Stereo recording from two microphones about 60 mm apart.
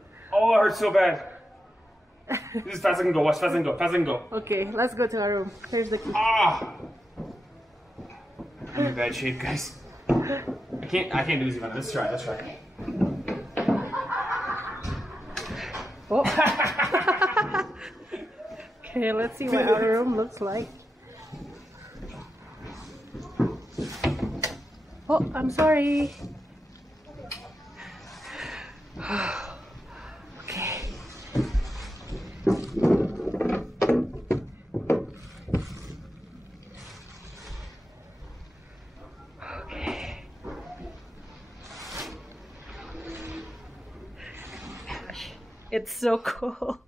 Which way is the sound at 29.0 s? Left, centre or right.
Centre.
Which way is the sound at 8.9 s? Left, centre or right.
Centre.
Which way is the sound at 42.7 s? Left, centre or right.
Centre.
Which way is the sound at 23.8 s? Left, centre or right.
Centre.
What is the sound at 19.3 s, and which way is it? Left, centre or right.
A woman's voice, right.